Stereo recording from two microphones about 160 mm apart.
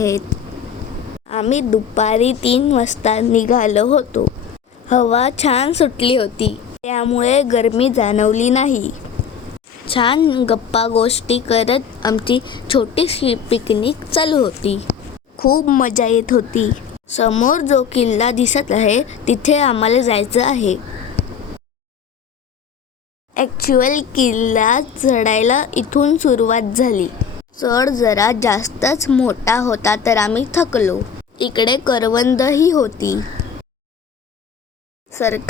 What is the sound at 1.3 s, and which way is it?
A woman's voice, 45° left (ahead or behind).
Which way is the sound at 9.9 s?
35° left (ahead or behind).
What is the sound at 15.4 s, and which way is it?
A woman's voice, 60° left (ahead or behind).